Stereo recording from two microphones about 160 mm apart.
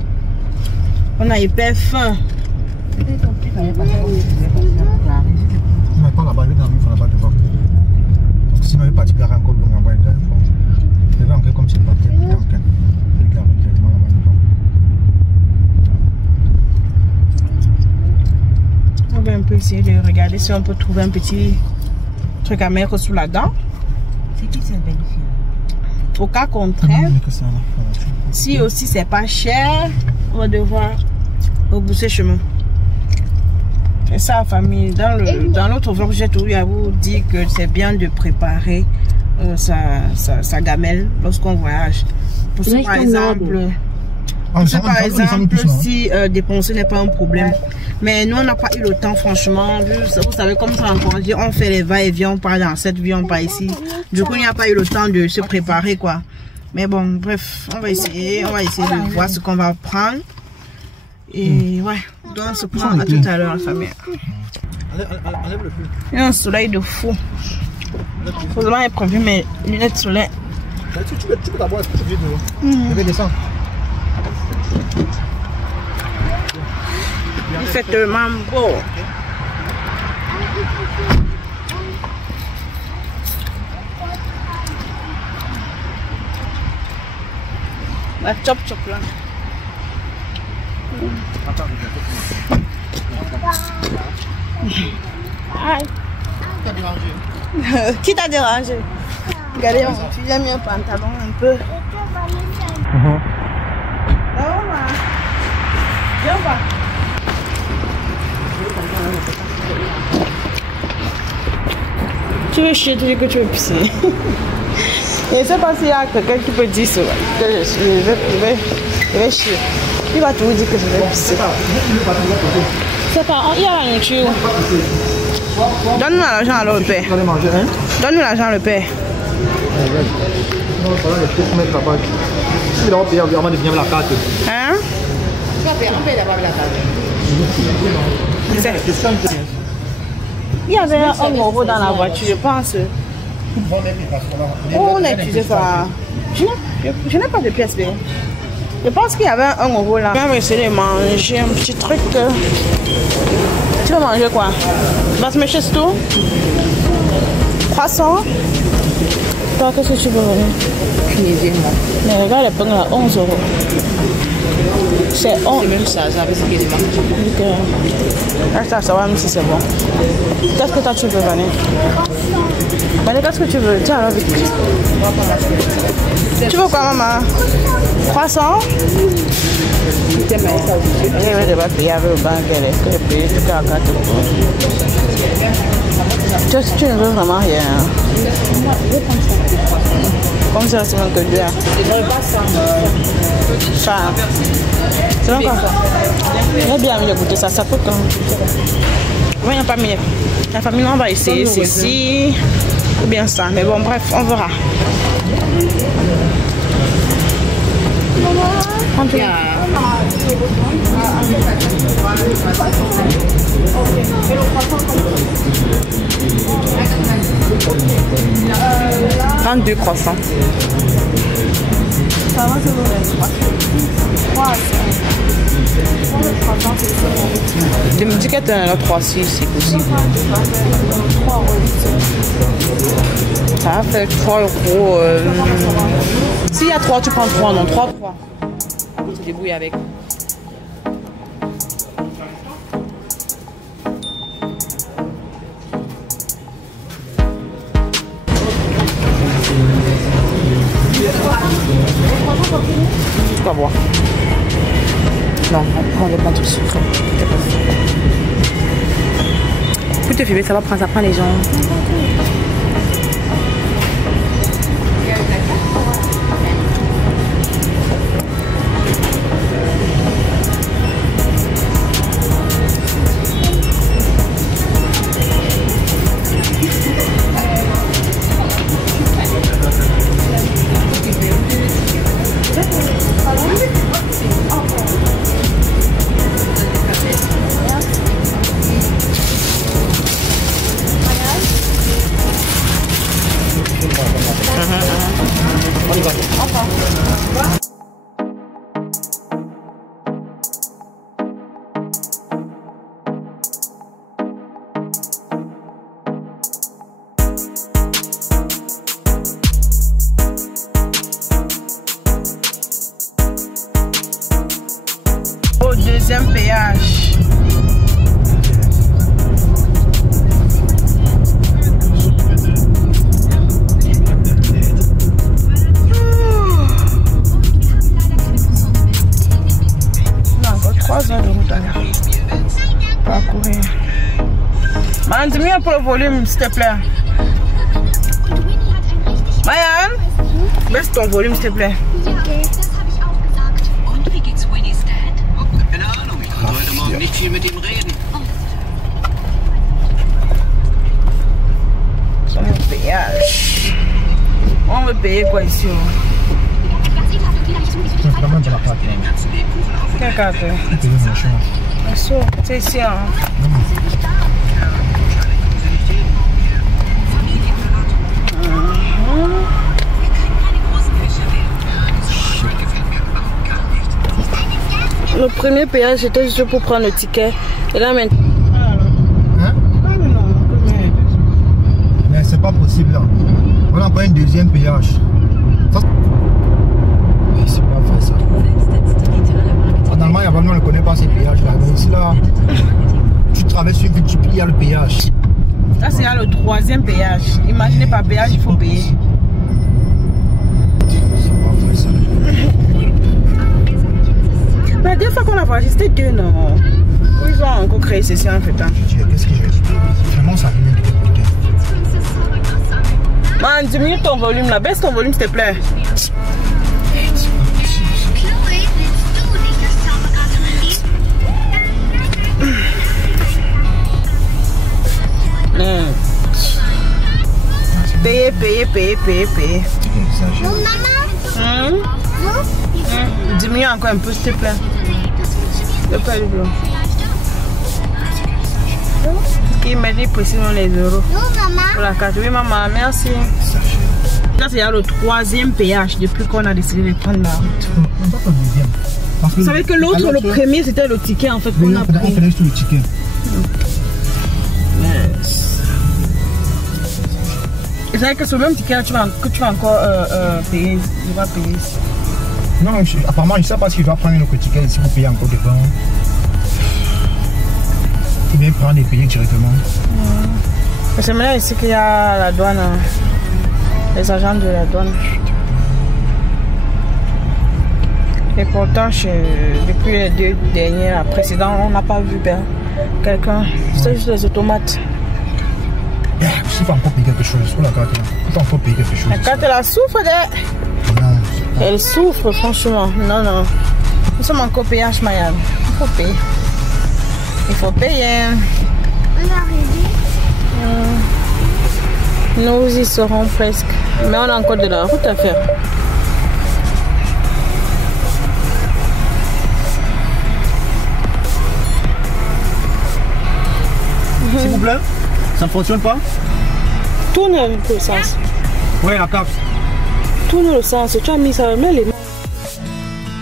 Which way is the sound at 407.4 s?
15° right (ahead or behind).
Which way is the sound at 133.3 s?
5° right (ahead or behind).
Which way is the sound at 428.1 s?
20° right (ahead or behind).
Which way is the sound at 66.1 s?
10° right (ahead or behind).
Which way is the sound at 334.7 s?
10° right (ahead or behind).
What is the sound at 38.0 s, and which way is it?
Speech, centre (ahead or behind).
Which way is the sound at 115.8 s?
20° right (ahead or behind).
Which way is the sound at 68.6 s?
5° right (ahead or behind).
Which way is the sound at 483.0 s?
15° right (ahead or behind).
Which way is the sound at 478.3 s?
15° right (ahead or behind).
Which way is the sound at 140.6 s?
10° right (ahead or behind).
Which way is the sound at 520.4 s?
45° right (ahead or behind).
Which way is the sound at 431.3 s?
25° right (ahead or behind).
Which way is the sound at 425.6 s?
25° right (ahead or behind).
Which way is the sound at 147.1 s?
10° left (ahead or behind).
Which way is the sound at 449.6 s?
Centre (ahead or behind).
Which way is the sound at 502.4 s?
20° right (ahead or behind).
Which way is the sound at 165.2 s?
25° right (ahead or behind).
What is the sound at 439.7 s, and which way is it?
Speech, 5° right (ahead or behind).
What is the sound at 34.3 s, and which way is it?
Speech, centre (ahead or behind).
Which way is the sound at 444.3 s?
Centre (ahead or behind).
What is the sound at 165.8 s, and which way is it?
Speech, 45° right (ahead or behind).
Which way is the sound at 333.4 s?
Centre (ahead or behind).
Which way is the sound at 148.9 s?
5° left (ahead or behind).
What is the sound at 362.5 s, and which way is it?
Speech, 5° right (ahead or behind).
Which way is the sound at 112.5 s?
50° right (ahead or behind).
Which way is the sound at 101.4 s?
10° left (ahead or behind).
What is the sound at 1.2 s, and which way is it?
Speech, 5° left (ahead or behind).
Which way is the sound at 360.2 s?
5° right (ahead or behind).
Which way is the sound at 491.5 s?
15° right (ahead or behind).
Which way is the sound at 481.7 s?
5° left (ahead or behind).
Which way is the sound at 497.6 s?
15° right (ahead or behind).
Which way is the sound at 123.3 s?
45° right (ahead or behind).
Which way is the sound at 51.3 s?
Centre (ahead or behind).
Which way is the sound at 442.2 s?
15° right (ahead or behind).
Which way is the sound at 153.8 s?
10° right (ahead or behind).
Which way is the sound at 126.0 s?
5° right (ahead or behind).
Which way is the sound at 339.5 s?
5° right (ahead or behind).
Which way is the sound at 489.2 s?
15° right (ahead or behind).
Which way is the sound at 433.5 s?
15° right (ahead or behind).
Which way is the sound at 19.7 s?
10° right (ahead or behind).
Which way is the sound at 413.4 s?
20° right (ahead or behind).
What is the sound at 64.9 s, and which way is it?
Speech, 45° left (ahead or behind).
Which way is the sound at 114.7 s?
25° right (ahead or behind).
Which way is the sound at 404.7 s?
15° right (ahead or behind).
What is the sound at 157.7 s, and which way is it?
Speech, 15° right (ahead or behind).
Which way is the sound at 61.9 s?
5° left (ahead or behind).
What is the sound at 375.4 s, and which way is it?
Speech, 30° right (ahead or behind).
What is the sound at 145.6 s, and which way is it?
Speech, 15° left (ahead or behind).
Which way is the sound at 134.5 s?
10° right (ahead or behind).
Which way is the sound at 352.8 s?
10° right (ahead or behind).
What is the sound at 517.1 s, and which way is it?
Speech, 45° right (ahead or behind).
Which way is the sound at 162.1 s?
30° right (ahead or behind).